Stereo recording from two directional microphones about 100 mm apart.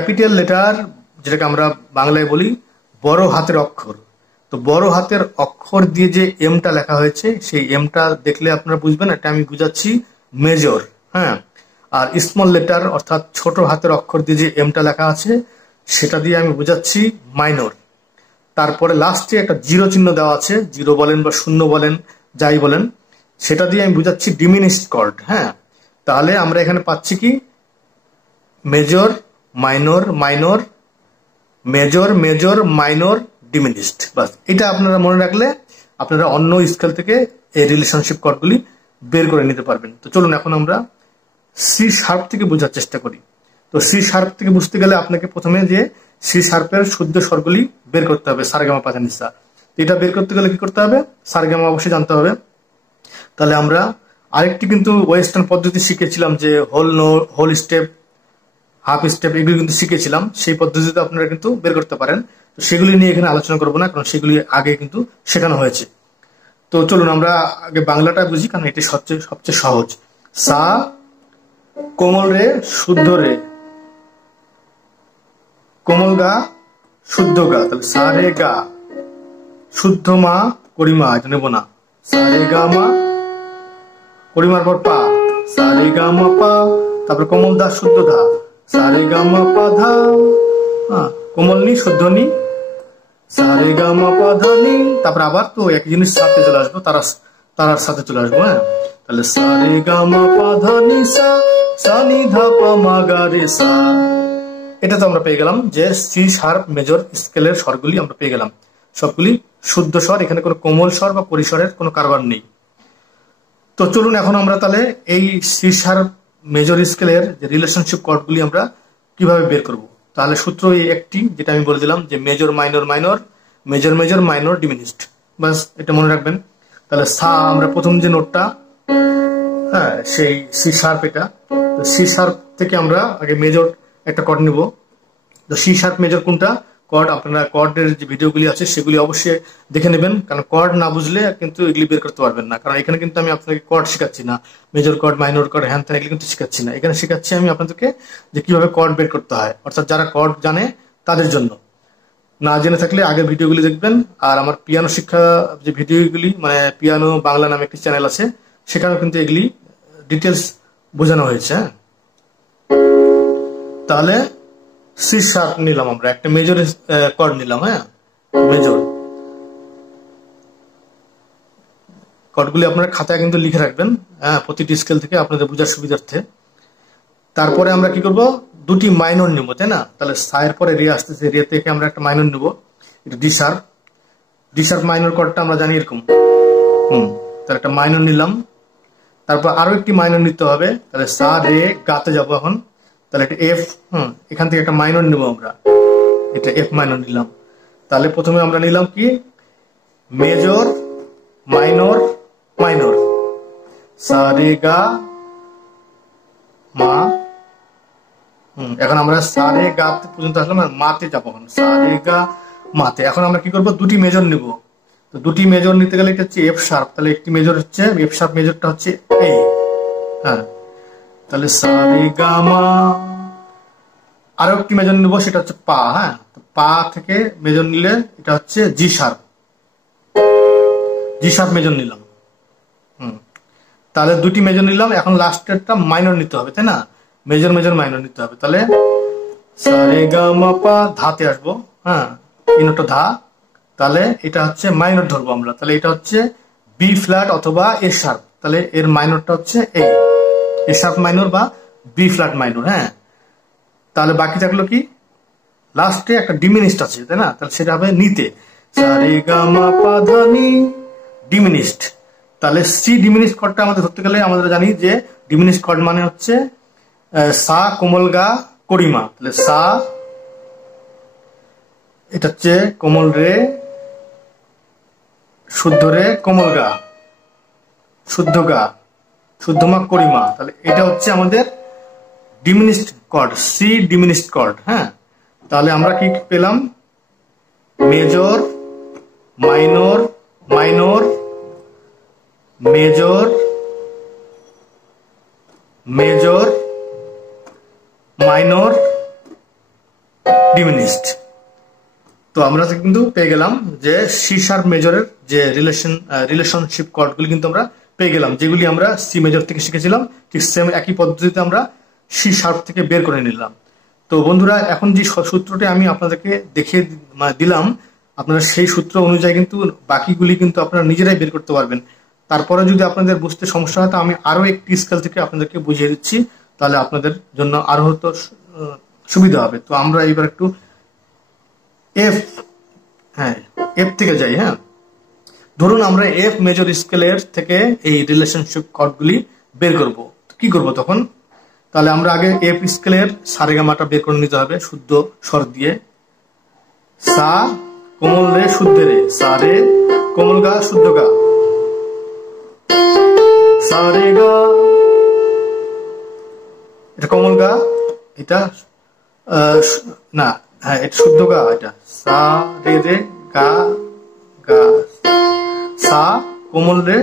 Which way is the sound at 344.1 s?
25° left (ahead or behind).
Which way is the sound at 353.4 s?
25° left (ahead or behind).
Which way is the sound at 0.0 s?
30° left (ahead or behind).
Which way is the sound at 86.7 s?
30° left (ahead or behind).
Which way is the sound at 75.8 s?
30° left (ahead or behind).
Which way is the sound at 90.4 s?
30° left (ahead or behind).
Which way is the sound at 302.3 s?
30° left (ahead or behind).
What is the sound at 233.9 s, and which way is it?
Speech, 25° left (ahead or behind).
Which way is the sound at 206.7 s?
30° left (ahead or behind).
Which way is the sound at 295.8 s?
25° left (ahead or behind).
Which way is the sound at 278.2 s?
20° left (ahead or behind).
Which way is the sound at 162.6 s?
35° left (ahead or behind).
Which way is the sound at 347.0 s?
20° left (ahead or behind).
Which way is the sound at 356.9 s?
25° left (ahead or behind).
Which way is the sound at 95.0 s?
25° left (ahead or behind).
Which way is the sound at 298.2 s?
25° left (ahead or behind).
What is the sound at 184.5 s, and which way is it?
Speech, 30° left (ahead or behind).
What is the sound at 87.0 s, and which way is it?
Speech, 25° left (ahead or behind).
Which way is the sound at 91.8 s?
25° left (ahead or behind).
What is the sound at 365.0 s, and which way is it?
Music, 30° left (ahead or behind).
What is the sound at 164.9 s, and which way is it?
Speech, 35° left (ahead or behind).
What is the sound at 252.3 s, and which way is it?
Speech, 25° left (ahead or behind).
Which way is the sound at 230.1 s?
25° left (ahead or behind).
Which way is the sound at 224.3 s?
25° left (ahead or behind).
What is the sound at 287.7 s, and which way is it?
Music, 25° left (ahead or behind).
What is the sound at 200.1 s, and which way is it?
Music, 30° left (ahead or behind).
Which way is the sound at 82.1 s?
35° left (ahead or behind).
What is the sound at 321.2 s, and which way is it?
Speech, 30° left (ahead or behind).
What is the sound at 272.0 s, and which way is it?
Speech, 15° left (ahead or behind).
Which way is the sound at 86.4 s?
20° left (ahead or behind).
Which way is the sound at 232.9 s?
25° left (ahead or behind).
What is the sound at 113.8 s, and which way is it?
Music, 35° left (ahead or behind).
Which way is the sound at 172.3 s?
35° left (ahead or behind).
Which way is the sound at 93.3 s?
30° left (ahead or behind).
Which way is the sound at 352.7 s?
20° left (ahead or behind).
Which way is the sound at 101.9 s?
30° left (ahead or behind).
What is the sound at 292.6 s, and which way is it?
Speech, 25° left (ahead or behind).